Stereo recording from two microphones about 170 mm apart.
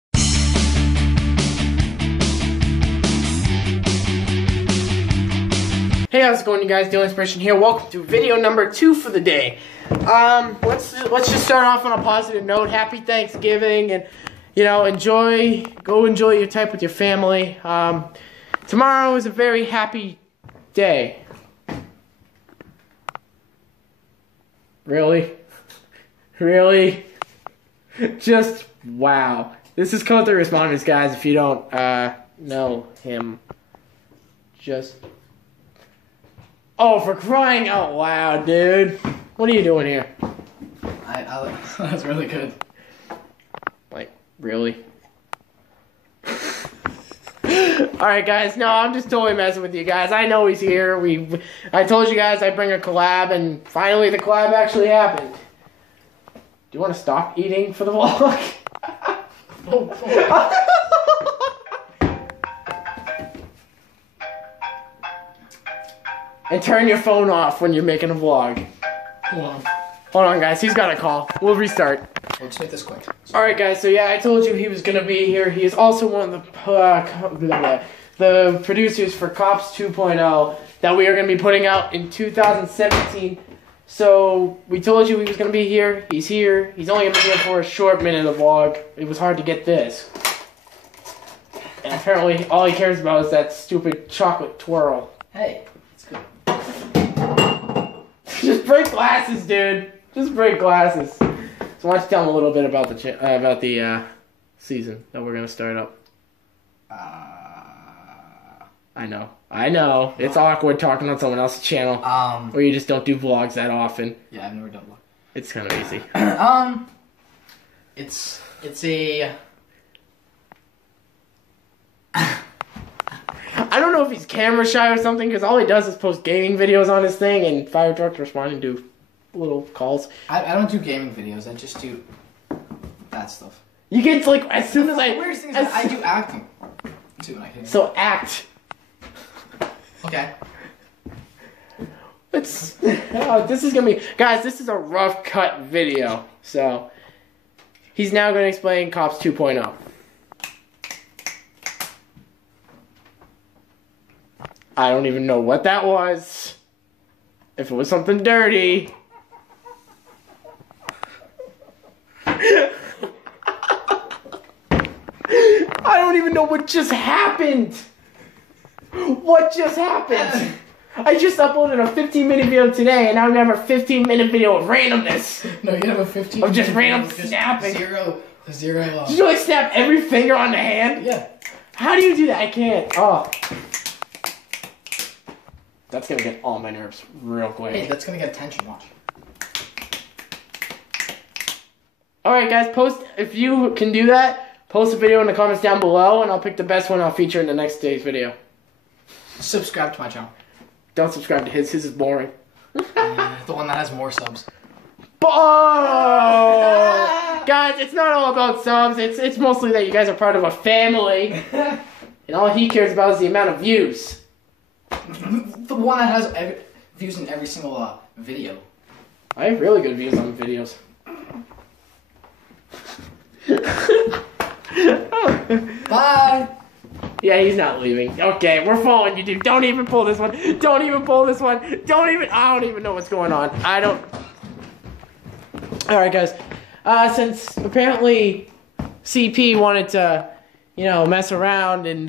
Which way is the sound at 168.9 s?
15° right (ahead or behind).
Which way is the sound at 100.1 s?
Centre (ahead or behind).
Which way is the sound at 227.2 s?
65° right (ahead or behind).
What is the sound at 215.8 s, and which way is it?
Speech, 10° left (ahead or behind).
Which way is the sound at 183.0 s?
20° left (ahead or behind).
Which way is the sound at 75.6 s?
5° right (ahead or behind).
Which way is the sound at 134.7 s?
25° left (ahead or behind).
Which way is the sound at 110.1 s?
75° right (ahead or behind).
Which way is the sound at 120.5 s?
90° right.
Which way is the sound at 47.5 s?
30° left (ahead or behind).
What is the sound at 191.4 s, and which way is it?
Finger snapping, 10° left (ahead or behind).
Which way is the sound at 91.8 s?
Centre (ahead or behind).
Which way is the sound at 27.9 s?
70° right (ahead or behind).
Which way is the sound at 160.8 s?
90° right.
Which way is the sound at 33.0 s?
25° right (ahead or behind).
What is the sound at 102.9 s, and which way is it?
Speech, 70° right (ahead or behind).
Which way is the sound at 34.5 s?
5° right (ahead or behind).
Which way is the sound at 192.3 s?
15° right (ahead or behind).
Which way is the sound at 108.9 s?
70° right (ahead or behind).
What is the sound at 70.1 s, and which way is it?
Speech, 10° left (ahead or behind).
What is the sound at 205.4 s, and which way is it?
Speech, 15° right (ahead or behind).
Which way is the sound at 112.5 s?
75° right (ahead or behind).